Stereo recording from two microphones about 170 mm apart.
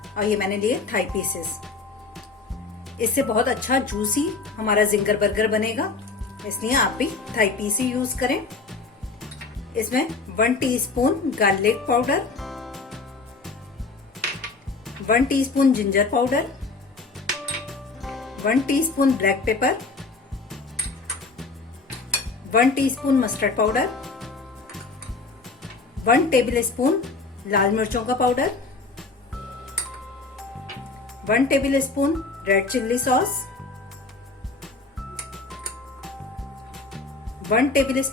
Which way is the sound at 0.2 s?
60° left (ahead or behind).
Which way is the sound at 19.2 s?
60° left (ahead or behind).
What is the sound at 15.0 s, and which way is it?
A woman's voice, 55° left (ahead or behind).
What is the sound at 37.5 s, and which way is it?
Speech, 60° left (ahead or behind).